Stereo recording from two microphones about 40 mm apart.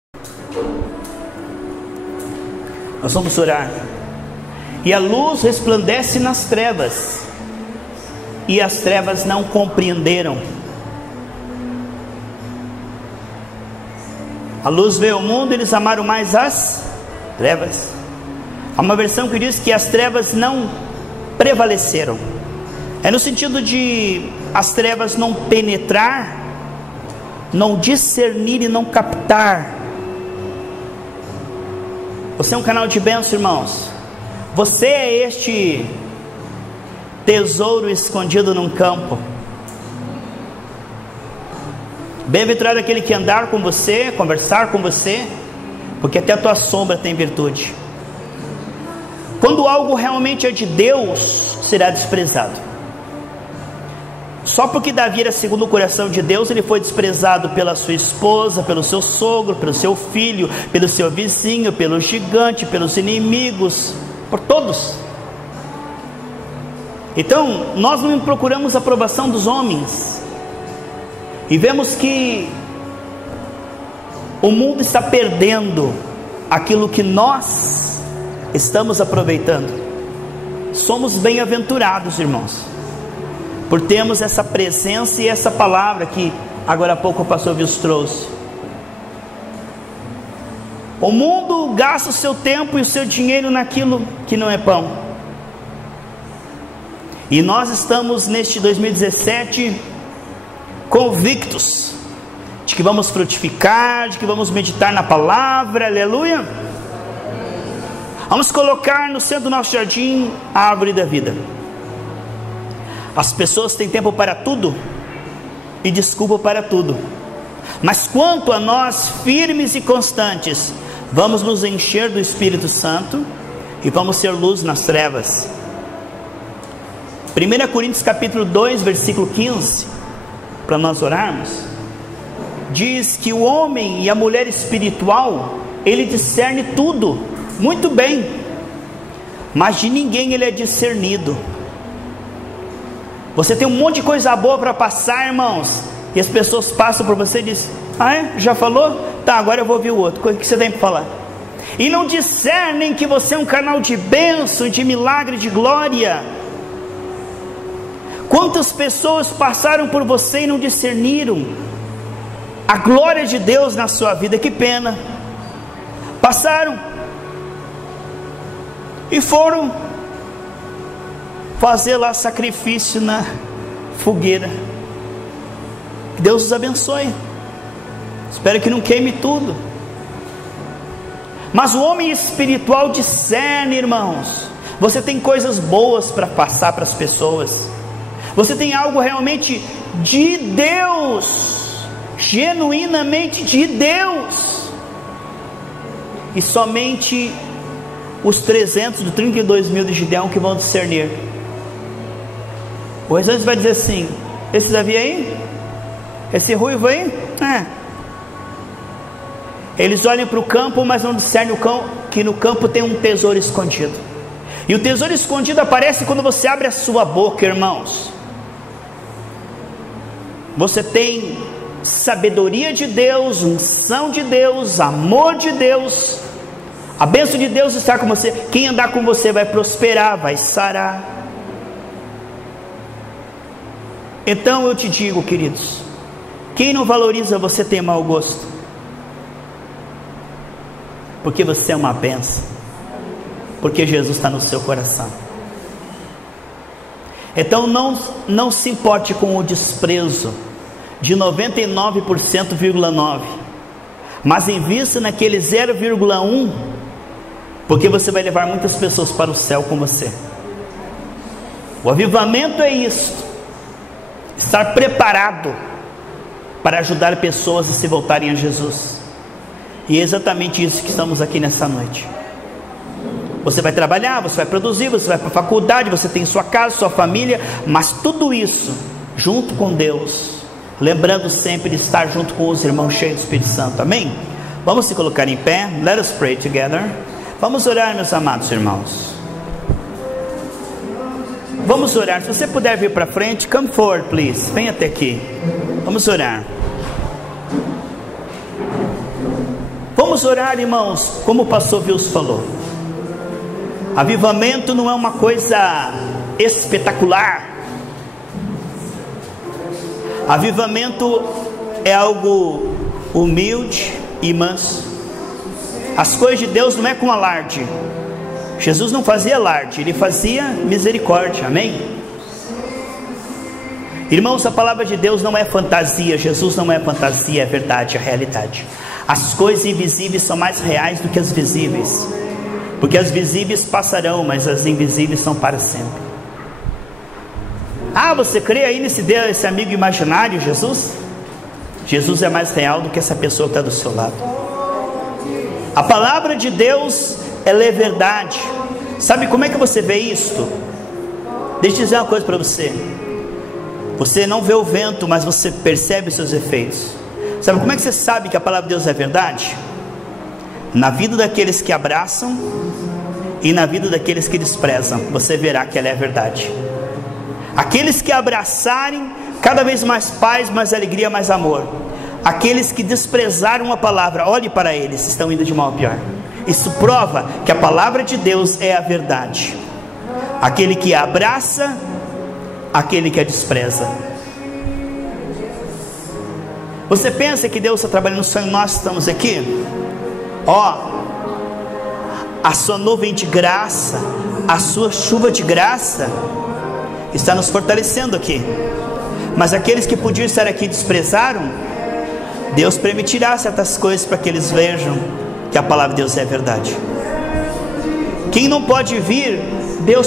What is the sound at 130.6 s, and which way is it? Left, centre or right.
A man's voice, right.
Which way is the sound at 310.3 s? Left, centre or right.
Right.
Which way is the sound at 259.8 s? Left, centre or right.
Right.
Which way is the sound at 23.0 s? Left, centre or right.
Right.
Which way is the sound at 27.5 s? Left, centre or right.
Right.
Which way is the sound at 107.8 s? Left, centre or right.
Right.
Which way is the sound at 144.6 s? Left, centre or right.
Right.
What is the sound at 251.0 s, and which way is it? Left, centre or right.
A man's voice, right.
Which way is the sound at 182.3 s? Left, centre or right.
Right.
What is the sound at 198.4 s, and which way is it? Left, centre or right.
A woman's voice, right.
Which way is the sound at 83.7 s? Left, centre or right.
Right.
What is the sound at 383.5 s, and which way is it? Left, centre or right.
A man's voice, centre.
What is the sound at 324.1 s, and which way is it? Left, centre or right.
Speech, right.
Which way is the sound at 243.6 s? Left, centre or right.
Right.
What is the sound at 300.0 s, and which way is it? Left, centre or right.
A man's voice, right.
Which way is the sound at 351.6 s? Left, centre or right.
Right.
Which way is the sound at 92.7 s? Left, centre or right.
Right.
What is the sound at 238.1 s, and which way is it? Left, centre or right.
A man's voice, right.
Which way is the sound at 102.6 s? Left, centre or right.
Right.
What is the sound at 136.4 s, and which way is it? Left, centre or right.
Speech, centre.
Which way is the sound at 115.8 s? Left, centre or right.
Right.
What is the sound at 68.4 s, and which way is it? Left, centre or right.
A man's voice, right.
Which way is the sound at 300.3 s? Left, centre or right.
Right.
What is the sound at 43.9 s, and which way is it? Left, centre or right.
A man's voice, right.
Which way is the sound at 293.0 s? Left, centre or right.
Right.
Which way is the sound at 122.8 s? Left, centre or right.
Right.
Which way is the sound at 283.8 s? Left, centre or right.
Right.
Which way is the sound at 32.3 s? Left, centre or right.
Right.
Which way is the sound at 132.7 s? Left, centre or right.
Right.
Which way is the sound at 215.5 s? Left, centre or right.
Right.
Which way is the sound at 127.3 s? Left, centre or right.
Right.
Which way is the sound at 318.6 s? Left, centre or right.
Right.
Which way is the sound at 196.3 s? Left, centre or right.
Right.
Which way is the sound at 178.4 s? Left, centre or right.
Right.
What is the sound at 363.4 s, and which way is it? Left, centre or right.
A man's voice, right.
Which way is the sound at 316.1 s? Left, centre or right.
Right.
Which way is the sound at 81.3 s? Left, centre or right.
Right.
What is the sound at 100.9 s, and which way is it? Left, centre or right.
A man's voice, right.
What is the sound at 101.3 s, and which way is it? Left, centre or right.
A man's voice, right.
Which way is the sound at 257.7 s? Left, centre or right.
Right.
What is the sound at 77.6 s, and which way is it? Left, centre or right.
Music, right.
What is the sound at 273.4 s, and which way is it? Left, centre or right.
A man's voice, right.